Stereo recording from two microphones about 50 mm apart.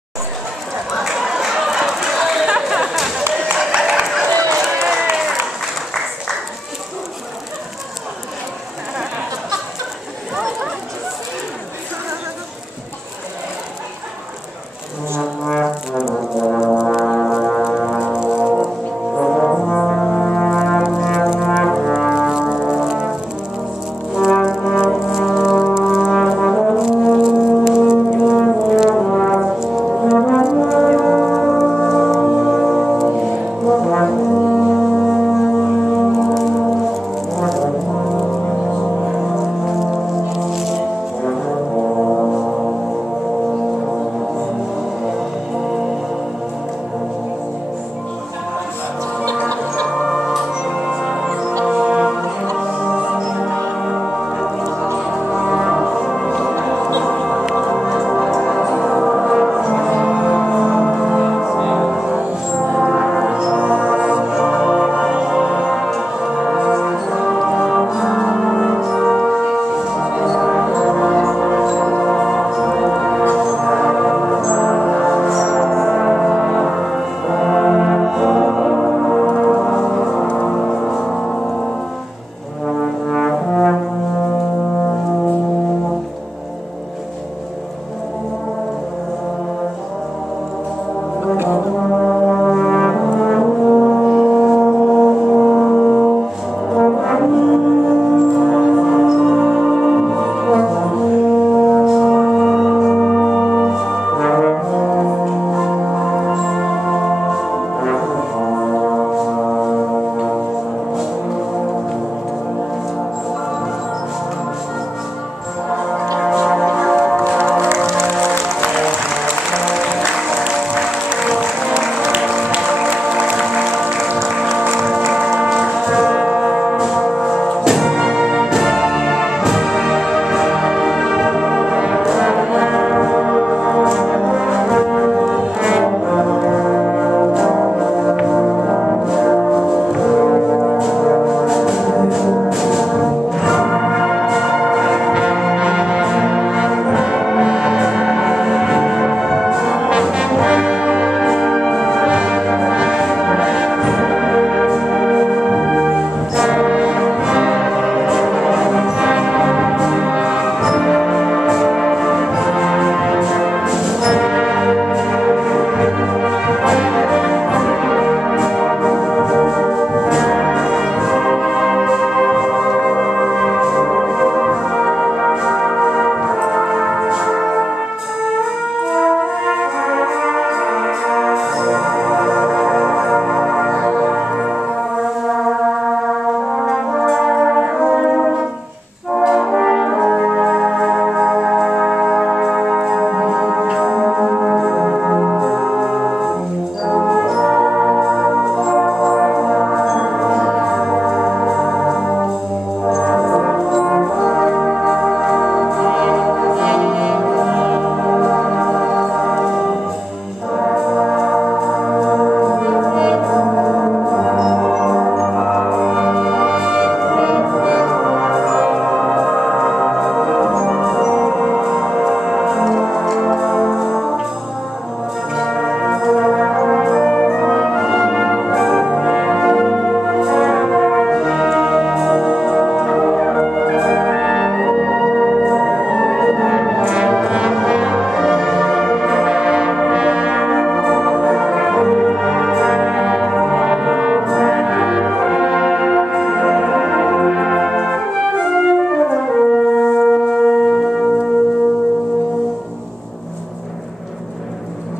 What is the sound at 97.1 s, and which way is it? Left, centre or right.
Brass instrument, centre.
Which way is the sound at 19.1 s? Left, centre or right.
Centre.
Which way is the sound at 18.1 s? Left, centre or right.
Centre.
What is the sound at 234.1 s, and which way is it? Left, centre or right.
Brass instrument, centre.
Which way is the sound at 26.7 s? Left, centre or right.
Centre.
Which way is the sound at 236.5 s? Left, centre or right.
Centre.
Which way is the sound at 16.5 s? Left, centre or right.
Centre.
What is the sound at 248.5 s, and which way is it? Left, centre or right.
Music, centre.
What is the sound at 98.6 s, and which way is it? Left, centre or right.
Music, centre.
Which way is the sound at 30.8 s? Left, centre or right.
Centre.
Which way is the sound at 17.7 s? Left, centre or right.
Centre.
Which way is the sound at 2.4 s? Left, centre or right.
Centre.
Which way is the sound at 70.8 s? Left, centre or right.
Centre.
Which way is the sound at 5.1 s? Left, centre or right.
Centre.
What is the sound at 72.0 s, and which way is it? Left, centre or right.
Music, centre.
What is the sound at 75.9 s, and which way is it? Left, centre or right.
Music, centre.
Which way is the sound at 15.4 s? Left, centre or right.
Centre.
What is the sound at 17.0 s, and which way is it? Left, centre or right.
Music, centre.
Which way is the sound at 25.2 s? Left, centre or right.
Centre.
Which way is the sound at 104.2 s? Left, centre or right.
Centre.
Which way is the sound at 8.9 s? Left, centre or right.
Centre.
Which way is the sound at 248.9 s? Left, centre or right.
Centre.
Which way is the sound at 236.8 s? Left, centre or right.
Centre.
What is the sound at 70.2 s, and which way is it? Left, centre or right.
Music, centre.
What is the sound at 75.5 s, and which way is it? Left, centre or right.
Brass instrument, centre.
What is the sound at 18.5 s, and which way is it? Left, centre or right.
Music, centre.